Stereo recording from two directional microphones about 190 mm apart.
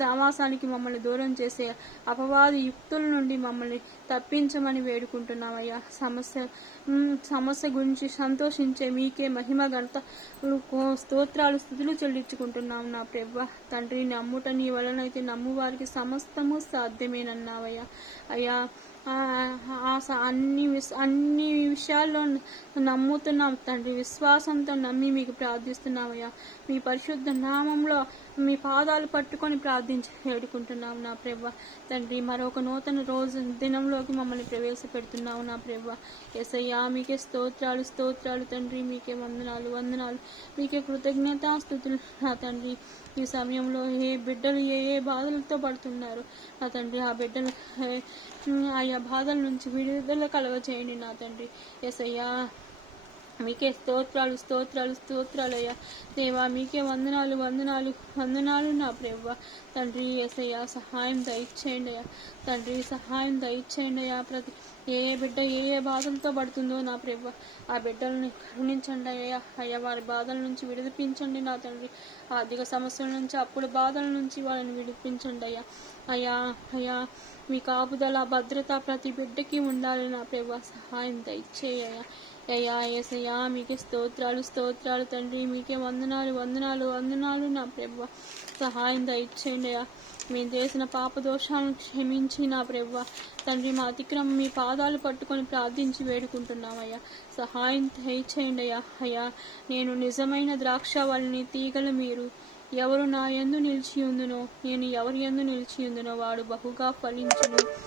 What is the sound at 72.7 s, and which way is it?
Speech, 20° right (ahead or behind).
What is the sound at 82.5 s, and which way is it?
Speech, 25° right (ahead or behind).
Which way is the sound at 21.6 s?
15° right (ahead or behind).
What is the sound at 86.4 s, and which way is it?
Speech, 25° right (ahead or behind).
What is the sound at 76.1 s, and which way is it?
Speech, 25° right (ahead or behind).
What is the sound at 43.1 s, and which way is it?
A woman's voice, 20° right (ahead or behind).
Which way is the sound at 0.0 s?
15° right (ahead or behind).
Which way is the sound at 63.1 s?
25° right (ahead or behind).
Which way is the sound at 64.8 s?
25° right (ahead or behind).